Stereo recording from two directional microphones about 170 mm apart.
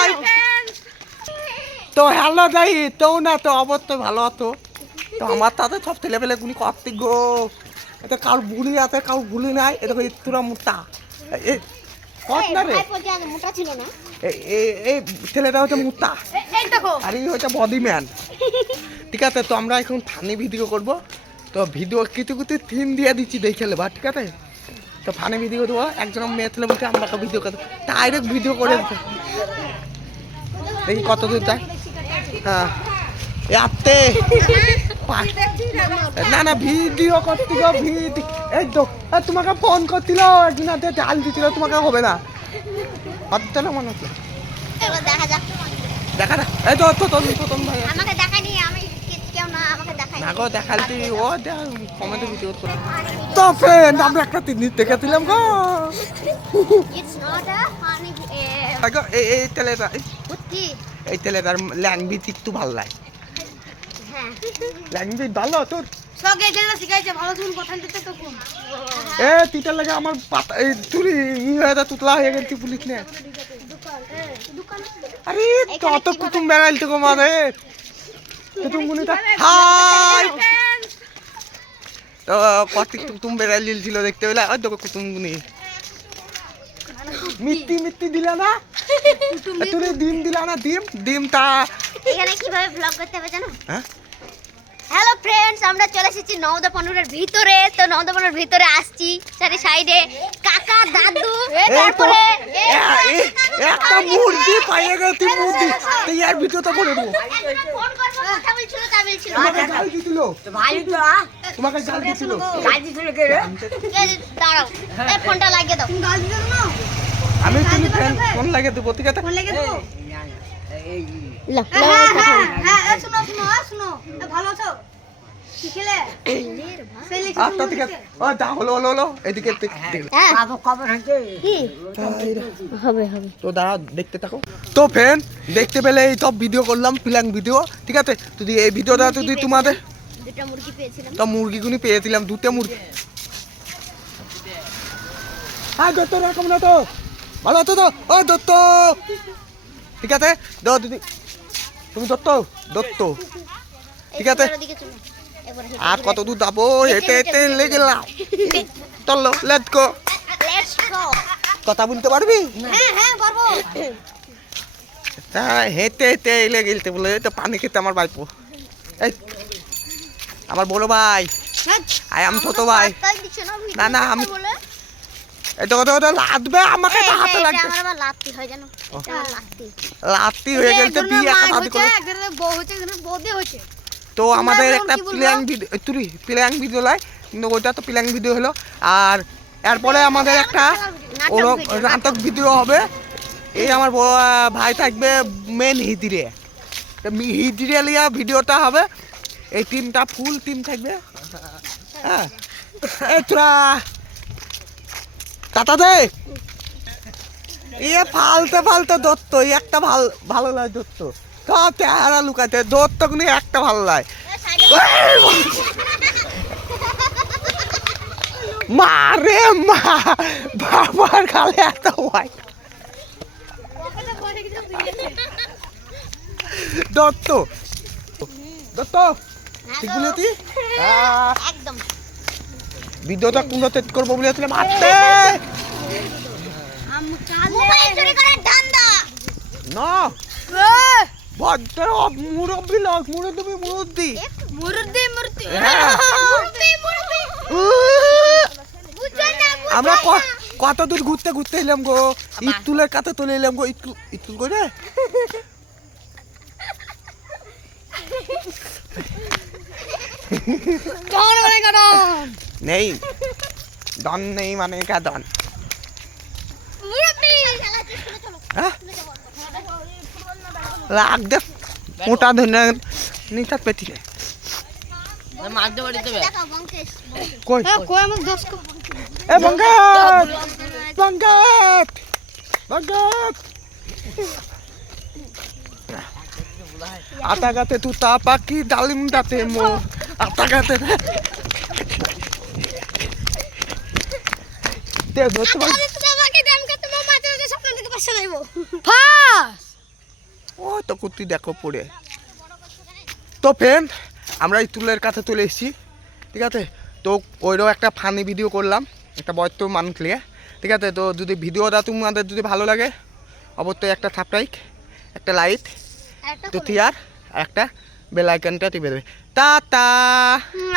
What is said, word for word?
তো হ্যালো যাই তো না তো অবশ্যই ভালো হতো তো আমার তাতে সব ছেলেপেলে গুলি করতে গো এটা কারোর বুলি আছে কারোর বুলি নাই এটা তোরা মোটা কত না রে মোটা ছিল না এই ছেলেটা হচ্ছে মোটা আর এই হচ্ছে বডি ম্যান ঠিক আছে তো আমরা এখন ফানি ভিডিও করব তো ভিডিও কিছু কিছু থিম দিয়ে দিচ্ছি দেখে নেবা ঠিক আছে তো ফানি ভিডিও দেবো একজন মেয়ে ছেলে বলতে আমরা একটা ভিডিও করবো ডাইরেক্ট ভিডিও করে দেখি কত দূর যায় হ্যাঁ আপতে না না ভিডিও করতে গো ভিডিও এই তো তোমাকে ফোন করছিল একদিন হাতে ডাল দিচ্ছিল তোমাকে হবে না হচ্ছে না মনে হচ্ছে দেখা যাক দেখা যাক এই তো তো প্রথম ভাই আমাকে দেখানি আমি কেউ না আমাকে দেখাই না গো দেখালতি ও কমেন্টে ভিডিও করে তো ফ্রেন্ড আমরা একটা জিনিস দেখেছিলাম গো ইটস নট আ ফানি আগো এই এই তেলেটা কি এই তেলেটার ল্যাঙ্গুয়েজ একটু ভালো লাগে হ্যাঁ ল্যাঙ্গুয়েজ ভালো তোর সঙ্গে যেটা শিখাইছে ভালো তুমি কথা দিতে তো কোন এ তিতার লাগে আমার এই চুরি ই হয়ে দা তুতলা হয়ে গেল পুলিশ নে আরে কত কুতুম বেড়াইল তো মানে কুতুম গুনিটা হাই তো কত কুতুম বেড়াইল ছিল দেখতে পেলা ওই দেখো কুতুম গুনি মিষ্টি মিষ্টি দিলা না তুমি ডিম দিলা না ডিম ডিমটা এখানে কিভাবে ব্লগ করতে হবে জানো হ্যাঁ হ্যালো ফ্রেন্ডস আমরা চলে এসেছি নওদাপানুরের ভিতরে তো নওদাপানুরের ভিতরে আসছি চারি সাইডে কাকা দাদু তারপরে একটা মুরগি পাইয়ে গেছি মুরগি তো এর ভিডিওটা করে দেব ফোন করব কথা বলছিল তা বলছিল আমাকে গাল দিছিল ভাই তো তোমাকে গাল দিছিল গাল দিছিল কে রে দাঁড়াও এই ফোনটা লাগিয়ে দাও গাল দিছিল না আমি তুমি ফোন লাগিয়ে দেব ঠিক আছে ফোন লাগিয়ে দেব এই লা হ্যাঁ হ্যাঁ শুনো শুনো শুনো ভালো আছো শিখলে আচ্ছা ঠিক আছে ও দা হলো হলো হলো এদিকে দেখ আবো কবর হচ্ছে কি হবে হবে তো দাঁড়া দেখতে থাকো তো ফ্রেন্ড দেখতে পেলে এই সব ভিডিও করলাম প্ল্যান ভিডিও ঠিক আছে যদি এই ভিডিওটা যদি তোমাদের দুটো মুরগি পেয়েছিলাম তো মুরগিগুনি পেয়েছিলাম দুটো মুরগি হ্যাঁ দত্ত রাখো না তো ভালো আছো তো ও দত্ত ঠিক আছে দাও দিদি তুমি দত্ত দত্ত ঠিক আছে আর কত দূর যাবো হেঁটে হেঁটে লেগে গেলাম চলো লেটস গো কথা বলতে পারবি হ্যাঁ হ্যাঁ পারবো হ্যাঁ হেঁটে হেঁটে লেগে গেলতে বলে তো পানি খেতে আমার বাইপো আমার বড় ভাই আই আম ছোট ভাই না না আমি এই তো কত লাতবে আমাকে তো হাতে লাগবে আমার আবার লাত্তি হয় জানো এটা লাত্তি লাত্তি হয়ে গেলতে বিয়ে শাদি করে একজনের বউ হচ্ছে এখানে বউদে হচ্ছে তো আমাদের একটা প্ল্যান ভিডিও তুই প্ল্যান ভিডিও লাই কিন্তু ওটা তো প্ল্যান ভিডিও হলো আর এরপরে আমাদের একটা নাটক ভিডিও হবে এই আমার ভাই থাকবে মেন হিদিরে হিদিরে লিয়া ভিডিওটা হবে এই টিমটা ফুল টিম থাকবে হ্যাঁ এই তোরা টাটা দে এ ফালতে ফালতে দত্ত একটা ভাল ভালো লাগে দত্ত সব চেহারা লুকাতে দত্ত নিয়ে একটা ভালো লাগে মারে মা বাবার গালে এত হয় দত্ত দত্ত ঠিক বলেছি একদম ভিডিওটা কোন সেট করব বলেছিলাম মারতে আম কালে মোবাইল চুরি করে ধান্দা না বড় মুরব্বি লোক মুরব্বি মুরব্বি মুরব্বি মুরব্বি মুরব্বি মুরব্বি আমরা কত দূর ঘুরতে ঘুরতে এলাম গো ইতুলের কাছে চলে এলাম গো ইতুল ইতুল করে कौन बनेगा डॉन नहीं डॉन नहीं बनेगा डॉन मुरब्बी लाग दे मोटा धुना नहीं था पेटी है मार दे बड़ी तो कोई कोई मत दस को ए बंगत बंगत बंगत आता गाते तू तापा की डालिम दाते मो आता गाते ते दोस्त भाई तापा की डाम का तुम माथे में सपना के पास लाइबो फास ओ तो कुत्ती देखो पड़े तो फ्रेंड আমরা ইতুলের কাছে চলে এসেছি ঠিক আছে তো ওইরও একটা ফানি ভিডিও করলাম একটা বয়স্ক মানুষ লিয়ে ঠিক আছে তো যদি ভিডিওটা তোমাদের যদি ভালো লাগে অবশ্যই একটা সাবস্ক্রাইব একটা লাইক তো তিয়ার একটা বেল আইকনটা টিপে দেবে টাটা।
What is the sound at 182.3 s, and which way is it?
Speech, 10° left (ahead or behind).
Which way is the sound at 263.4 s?
15° left (ahead or behind).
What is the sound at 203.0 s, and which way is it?
Speech, 35° right (ahead or behind).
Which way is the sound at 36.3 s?
Centre (ahead or behind).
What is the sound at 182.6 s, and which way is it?
Speech, 25° left (ahead or behind).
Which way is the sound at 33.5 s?
40° left (ahead or behind).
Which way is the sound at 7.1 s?
20° right (ahead or behind).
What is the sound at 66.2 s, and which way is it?
Speech, 25° left (ahead or behind).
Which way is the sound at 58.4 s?
20° left (ahead or behind).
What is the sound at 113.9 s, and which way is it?
A child's voice, 40° left (ahead or behind).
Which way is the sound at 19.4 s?
Centre (ahead or behind).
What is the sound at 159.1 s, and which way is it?
A man's voice, 5° left (ahead or behind).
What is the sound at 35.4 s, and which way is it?
A woman's voice, 60° left (ahead or behind).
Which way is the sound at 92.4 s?
10° left (ahead or behind).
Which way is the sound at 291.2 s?
30° right (ahead or behind).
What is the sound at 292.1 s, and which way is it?
Run, 15° right (ahead or behind).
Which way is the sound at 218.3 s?
30° left (ahead or behind).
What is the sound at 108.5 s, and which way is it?
Speech, 55° left (ahead or behind).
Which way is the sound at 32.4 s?
15° left (ahead or behind).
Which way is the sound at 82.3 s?
Centre (ahead or behind).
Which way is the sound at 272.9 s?
10° left (ahead or behind).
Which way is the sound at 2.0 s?
10° left (ahead or behind).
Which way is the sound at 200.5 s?
45° right (ahead or behind).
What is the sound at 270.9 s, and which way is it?
Speech, 5° right (ahead or behind).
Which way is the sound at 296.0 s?
50° left (ahead or behind).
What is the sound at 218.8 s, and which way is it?
Speech, 5° left (ahead or behind).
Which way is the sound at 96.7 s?
Centre (ahead or behind).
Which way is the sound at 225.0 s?
65° left (ahead or behind).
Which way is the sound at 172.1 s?
5° right (ahead or behind).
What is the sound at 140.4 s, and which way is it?
Speech, 55° right (ahead or behind).